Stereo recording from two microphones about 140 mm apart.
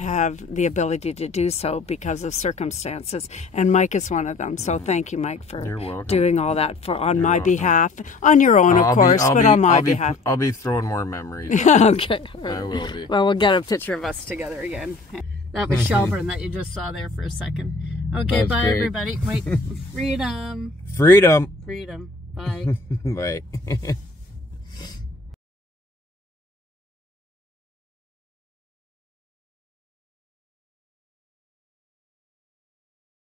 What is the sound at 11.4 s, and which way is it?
Speech, 60° left (ahead or behind).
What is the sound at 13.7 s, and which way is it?
Speech, 10° left (ahead or behind).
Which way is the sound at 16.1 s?
10° right (ahead or behind).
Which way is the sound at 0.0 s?
55° left (ahead or behind).